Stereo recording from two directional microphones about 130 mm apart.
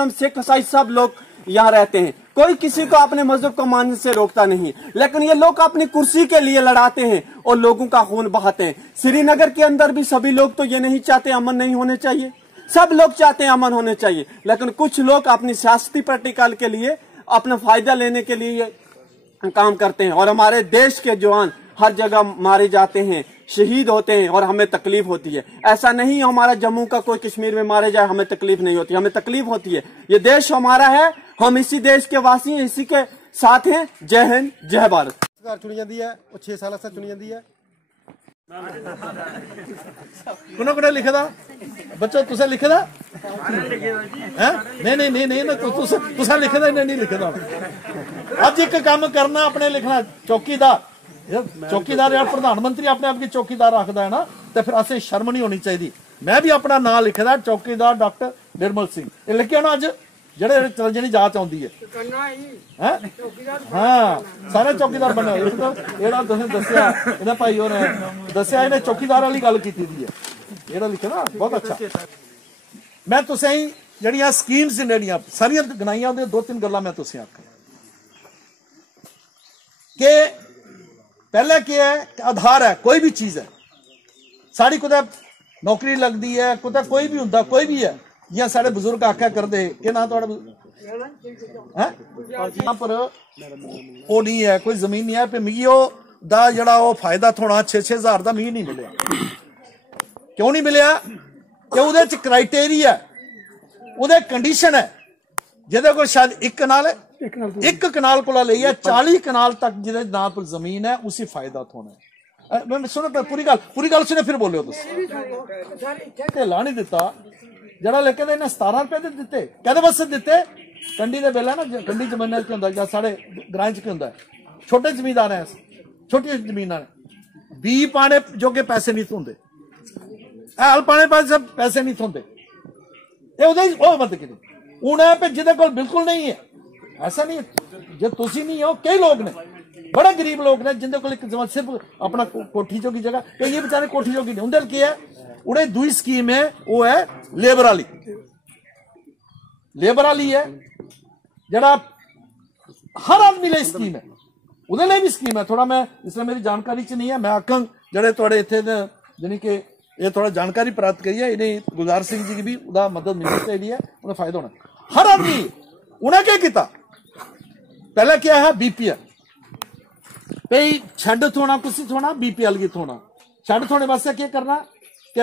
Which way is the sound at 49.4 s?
45° left (ahead or behind).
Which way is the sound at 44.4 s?
25° left (ahead or behind).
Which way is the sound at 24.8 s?
35° left (ahead or behind).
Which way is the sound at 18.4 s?
35° left (ahead or behind).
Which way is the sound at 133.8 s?
35° left (ahead or behind).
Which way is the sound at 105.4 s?
30° left (ahead or behind).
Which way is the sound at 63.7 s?
30° left (ahead or behind).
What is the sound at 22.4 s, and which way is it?
Speech, 20° left (ahead or behind).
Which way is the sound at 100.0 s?
25° left (ahead or behind).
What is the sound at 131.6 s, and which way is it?
Speech, 25° left (ahead or behind).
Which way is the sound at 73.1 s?
25° left (ahead or behind).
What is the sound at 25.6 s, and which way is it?
A man's voice, 20° left (ahead or behind).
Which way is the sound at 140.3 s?
45° left (ahead or behind).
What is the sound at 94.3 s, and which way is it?
A man's voice, 25° left (ahead or behind).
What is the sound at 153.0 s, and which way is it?
Speech, 30° left (ahead or behind).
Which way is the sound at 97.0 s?
10° left (ahead or behind).